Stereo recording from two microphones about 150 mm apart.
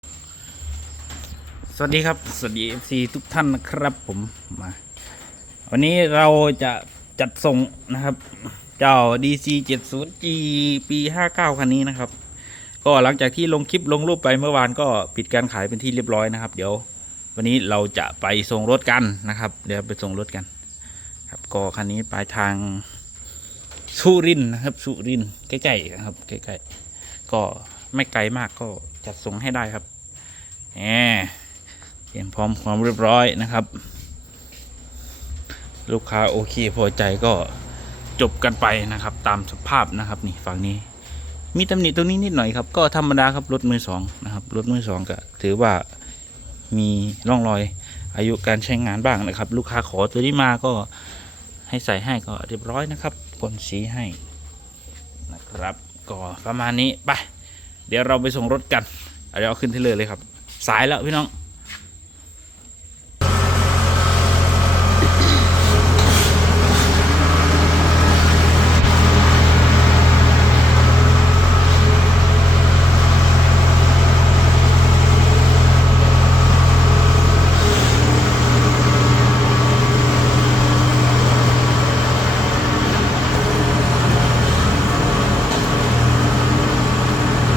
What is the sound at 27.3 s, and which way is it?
Speech, centre (ahead or behind).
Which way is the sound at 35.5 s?
5° right (ahead or behind).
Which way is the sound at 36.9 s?
15° right (ahead or behind).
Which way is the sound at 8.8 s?
5° left (ahead or behind).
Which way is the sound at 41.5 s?
20° left (ahead or behind).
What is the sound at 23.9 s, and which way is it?
Speech, 10° right (ahead or behind).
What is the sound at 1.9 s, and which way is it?
Speech, centre (ahead or behind).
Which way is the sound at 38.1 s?
5° left (ahead or behind).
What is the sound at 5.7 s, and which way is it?
A man's voice, centre (ahead or behind).